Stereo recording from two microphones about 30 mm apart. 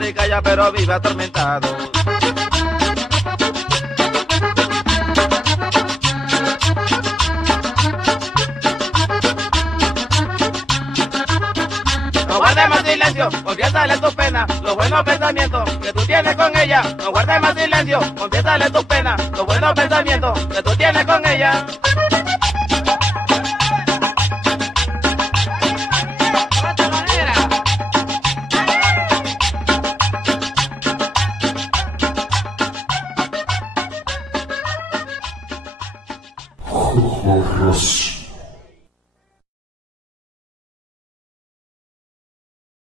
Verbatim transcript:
Se calla pero vive atormentado. No guardes más silencio, confiésale tus penas, los buenos pensamientos que tú tienes con ella. No guardes más silencio, confiésale tus penas, los buenos pensamientos que tú tienes con ella. Horrors.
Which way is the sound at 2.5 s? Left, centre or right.
Centre.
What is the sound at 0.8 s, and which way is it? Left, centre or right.
Music, centre.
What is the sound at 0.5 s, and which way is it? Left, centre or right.
Music, centre.